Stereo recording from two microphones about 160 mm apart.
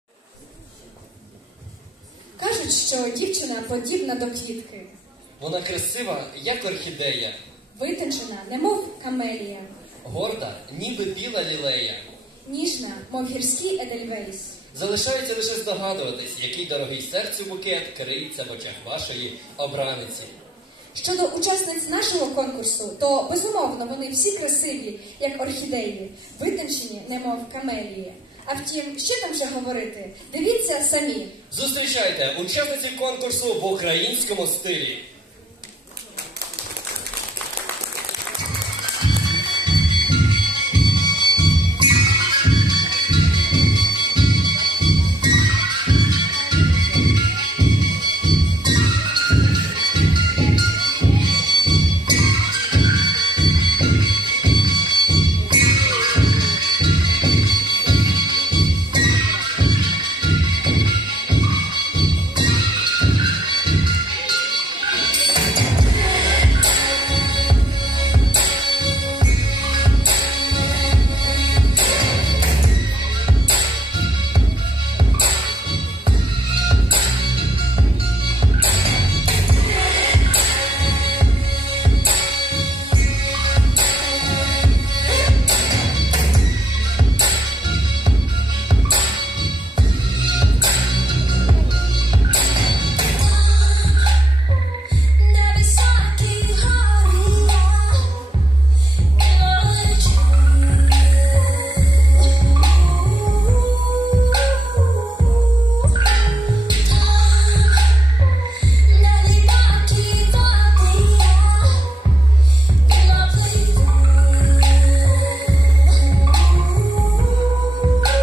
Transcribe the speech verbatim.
Кажуть, що дівчина подібна до квітки. Вона красива, як орхідея. Витончена, немов камелія. Горда, ніби біла лілея. Ніжна, мов гірський едельвейс. Залишається лише здогадуватись, який дорогий серцю букет криється в очах вашої обраниці. Щодо учасниць нашого конкурсу, то, безумовно, вони всі красиві, як орхідеї, витончені, немов камелії. А втім, що там вже говорити? Дивіться самі. Зустрічайте учасниці конкурсу в українському стилі.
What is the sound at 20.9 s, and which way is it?
A man's voice, 30° right (ahead or behind).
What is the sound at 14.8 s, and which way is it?
A man's voice, 30° right (ahead or behind).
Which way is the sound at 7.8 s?
30° right (ahead or behind).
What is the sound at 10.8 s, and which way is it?
Speech, 30° right (ahead or behind).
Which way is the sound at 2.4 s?
30° right (ahead or behind).